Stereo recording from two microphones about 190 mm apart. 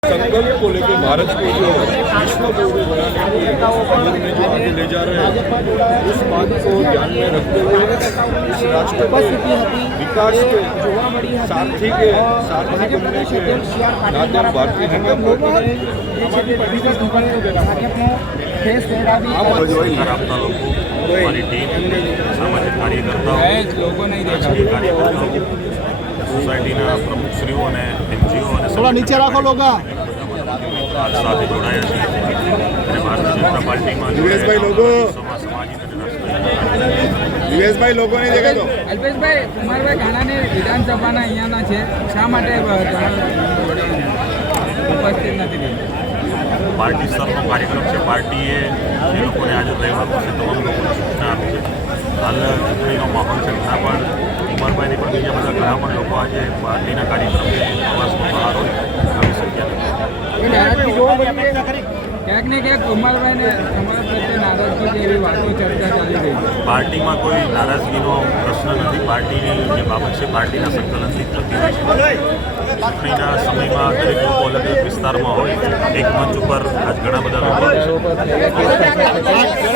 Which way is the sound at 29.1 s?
35° right (ahead or behind).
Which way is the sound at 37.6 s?
50° right (ahead or behind).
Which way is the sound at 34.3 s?
50° right (ahead or behind).